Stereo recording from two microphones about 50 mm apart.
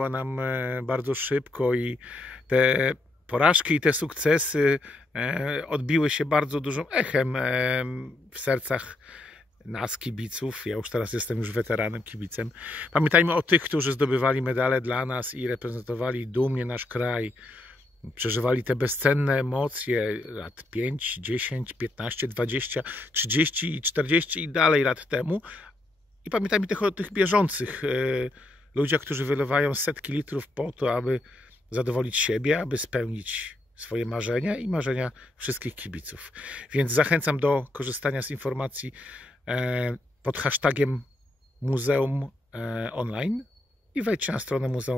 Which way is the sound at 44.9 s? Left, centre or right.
Centre.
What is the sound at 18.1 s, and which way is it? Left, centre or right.
Speech, right.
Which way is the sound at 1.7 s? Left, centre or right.
Right.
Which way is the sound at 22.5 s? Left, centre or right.
Right.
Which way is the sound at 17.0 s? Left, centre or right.
Right.